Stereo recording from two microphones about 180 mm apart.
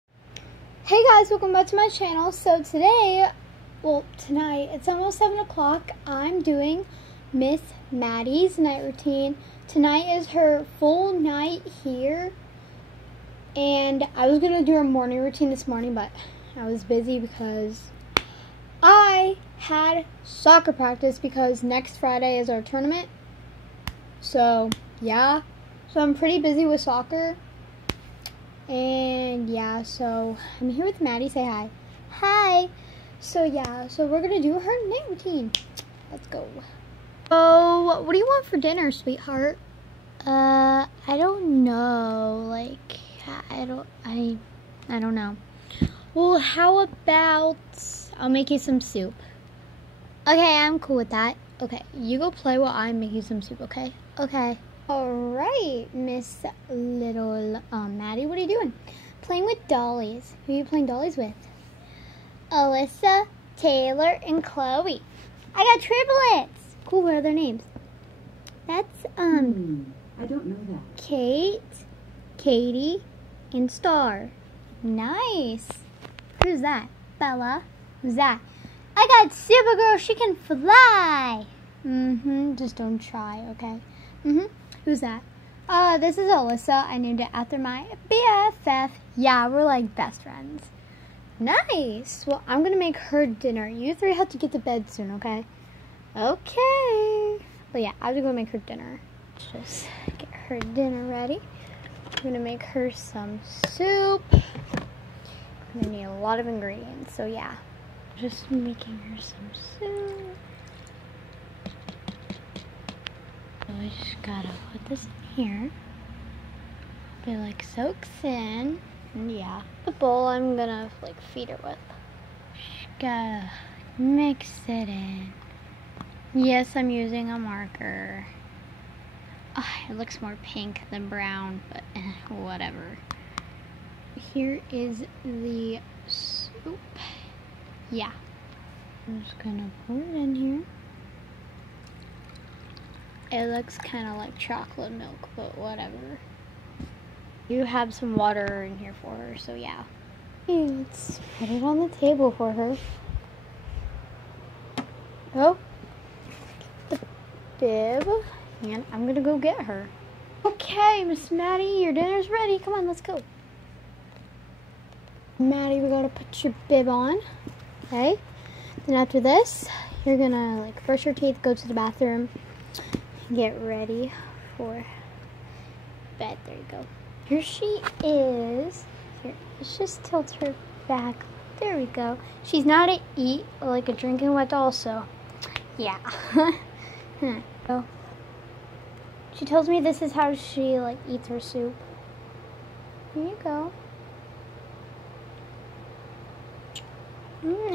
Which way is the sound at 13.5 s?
25° left (ahead or behind).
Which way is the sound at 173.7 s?
10° left (ahead or behind).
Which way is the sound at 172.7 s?
20° left (ahead or behind).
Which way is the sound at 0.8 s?
20° left (ahead or behind).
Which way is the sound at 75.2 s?
55° left (ahead or behind).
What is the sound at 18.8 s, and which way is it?
A child's voice, 30° left (ahead or behind).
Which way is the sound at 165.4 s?
30° left (ahead or behind).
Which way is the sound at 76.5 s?
10° left (ahead or behind).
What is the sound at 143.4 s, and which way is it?
Speech, 25° left (ahead or behind).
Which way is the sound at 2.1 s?
25° left (ahead or behind).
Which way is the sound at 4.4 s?
30° left (ahead or behind).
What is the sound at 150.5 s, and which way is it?
Speech, 5° left (ahead or behind).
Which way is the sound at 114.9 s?
10° left (ahead or behind).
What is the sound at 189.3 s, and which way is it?
A woman's voice, 5° right (ahead or behind).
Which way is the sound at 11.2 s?
30° left (ahead or behind).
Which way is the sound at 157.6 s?
10° left (ahead or behind).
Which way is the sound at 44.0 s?
15° left (ahead or behind).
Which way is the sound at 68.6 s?
10° left (ahead or behind).